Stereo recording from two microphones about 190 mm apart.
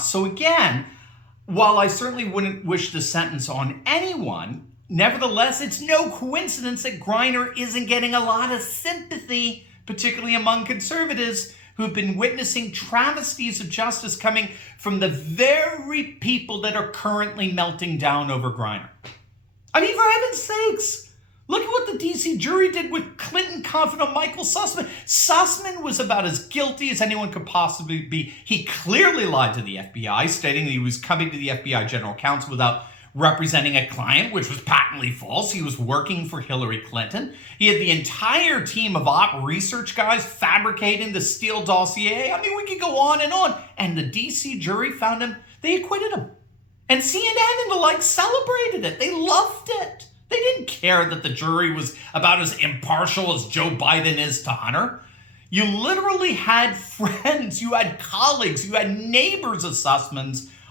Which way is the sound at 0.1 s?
10° left (ahead or behind).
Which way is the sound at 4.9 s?
10° left (ahead or behind).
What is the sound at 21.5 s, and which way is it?
Speech, 5° left (ahead or behind).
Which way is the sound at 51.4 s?
10° left (ahead or behind).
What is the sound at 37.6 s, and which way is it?
Speech, 10° left (ahead or behind).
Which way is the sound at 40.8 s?
5° left (ahead or behind).